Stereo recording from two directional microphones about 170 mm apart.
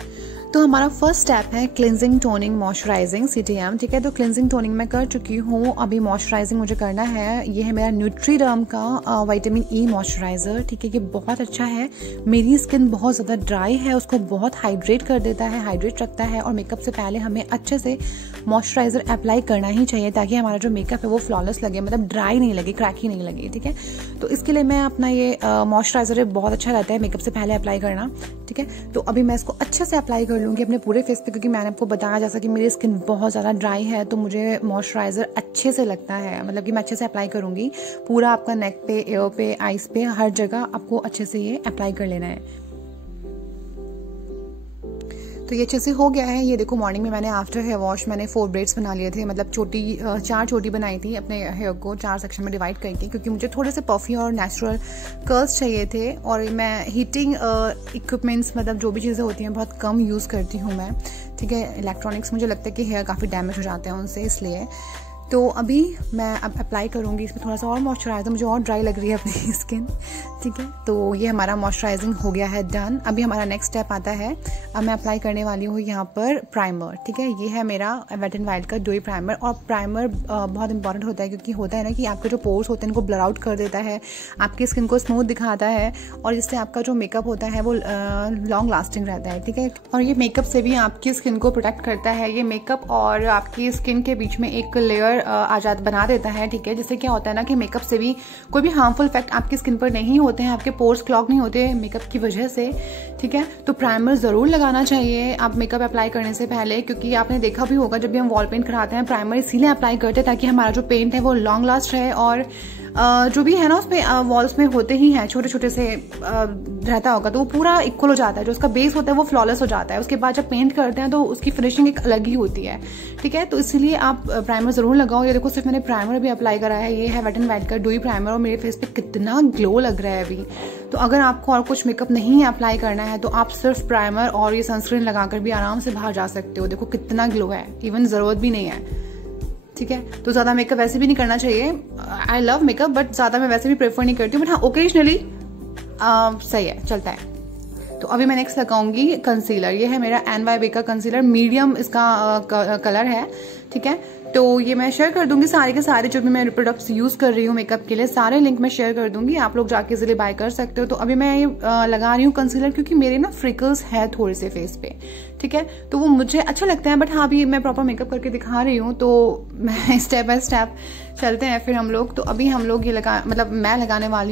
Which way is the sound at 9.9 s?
30° right (ahead or behind).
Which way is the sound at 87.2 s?
20° right (ahead or behind).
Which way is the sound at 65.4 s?
15° right (ahead or behind).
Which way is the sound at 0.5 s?
25° right (ahead or behind).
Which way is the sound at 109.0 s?
15° right (ahead or behind).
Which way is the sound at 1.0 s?
45° right (ahead or behind).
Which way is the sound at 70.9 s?
15° right (ahead or behind).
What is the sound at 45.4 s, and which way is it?
A woman's voice, 15° right (ahead or behind).